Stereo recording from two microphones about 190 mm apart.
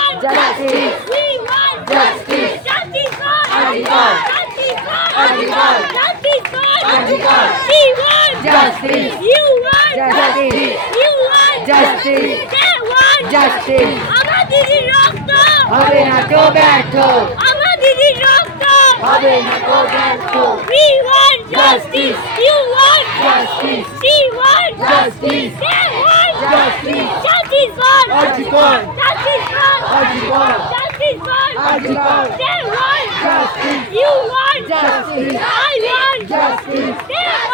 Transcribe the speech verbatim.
Justice. We want justice. Justice for Adhikar. Justice for Adhikar. Justice for Adhikar. We want justice. You want justice. You want justice. They want justice. আমাদের রক্ত হবে না তো ব্যর্থ। আমাদের রক্ত হবে না তো ব্যর্থ। We want justice. You want justice. We want justice. They want justice. Justice for Adhikar. Justice for Adhikar. Justice for Adhikar. They want justice. You want justice. I want justice.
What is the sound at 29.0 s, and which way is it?
Run, 15° left (ahead or behind).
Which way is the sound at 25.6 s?
35° left (ahead or behind).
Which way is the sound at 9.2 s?
50° left (ahead or behind).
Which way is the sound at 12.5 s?
65° left (ahead or behind).